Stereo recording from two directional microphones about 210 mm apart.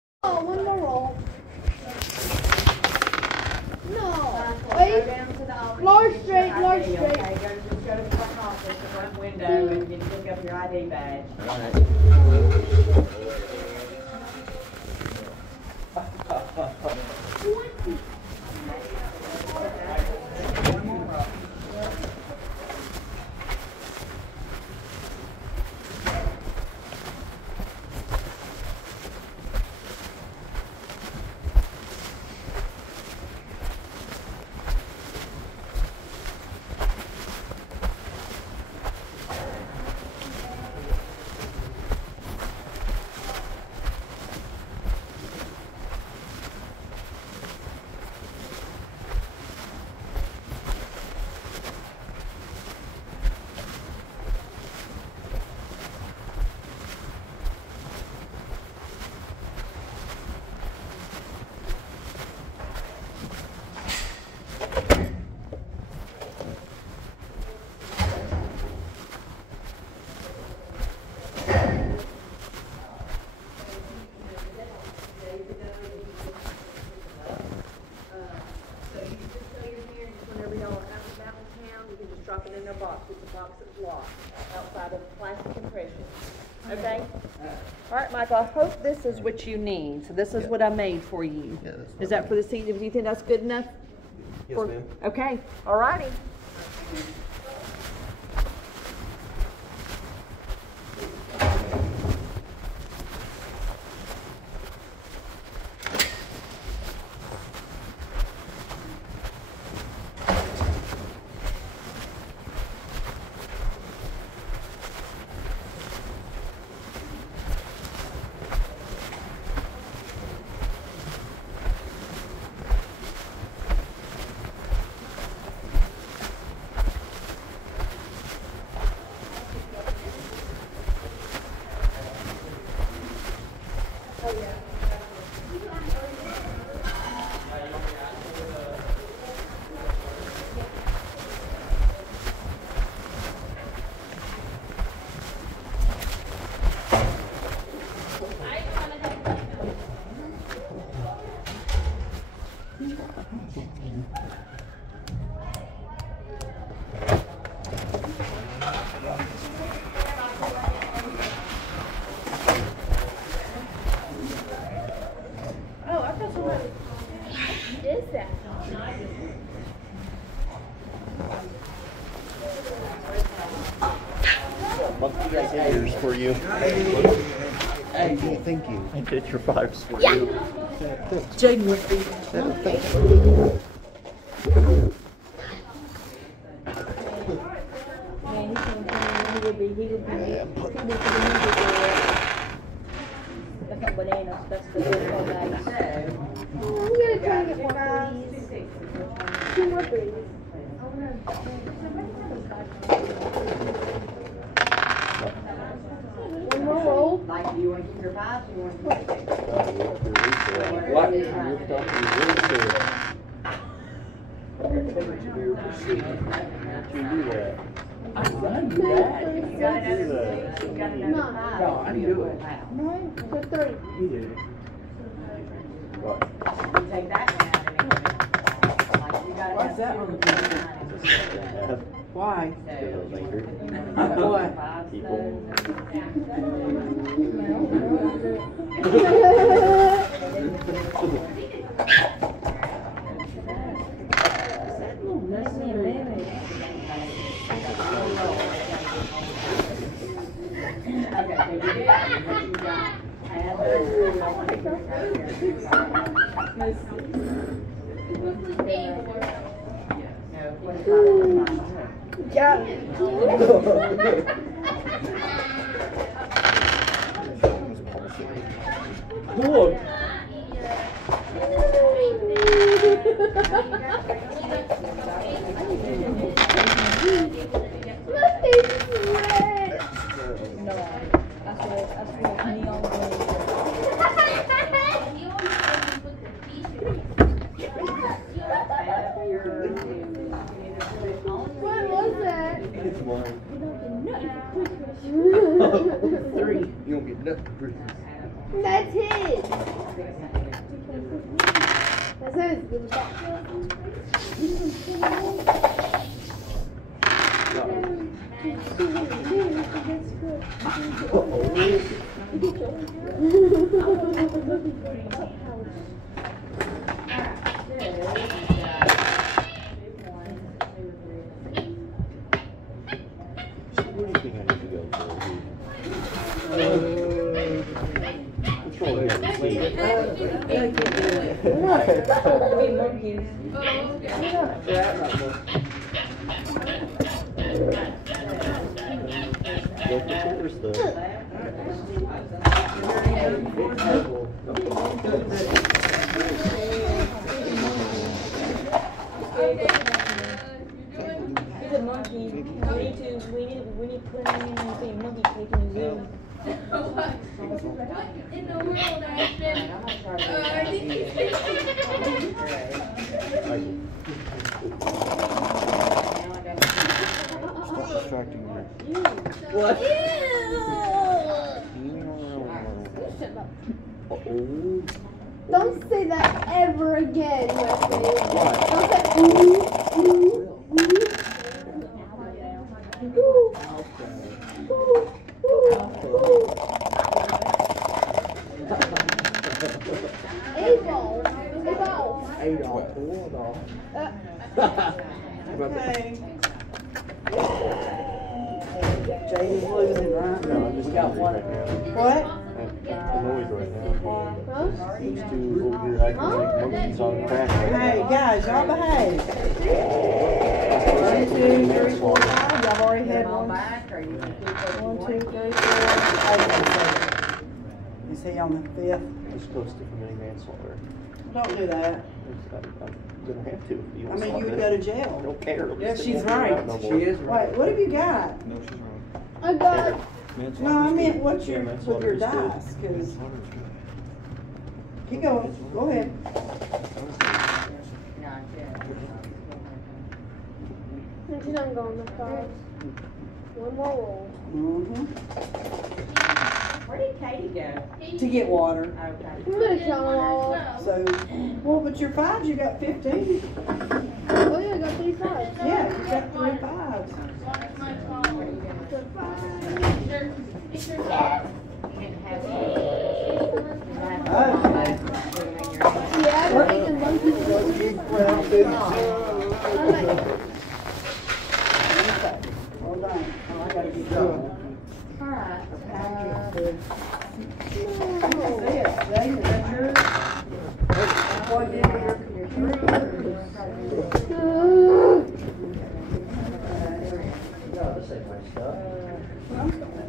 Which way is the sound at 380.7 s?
10° right (ahead or behind).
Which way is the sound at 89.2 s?
Centre (ahead or behind).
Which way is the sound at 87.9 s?
10° right (ahead or behind).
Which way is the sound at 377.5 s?
20° left (ahead or behind).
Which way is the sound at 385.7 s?
25° left (ahead or behind).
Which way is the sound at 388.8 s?
15° right (ahead or behind).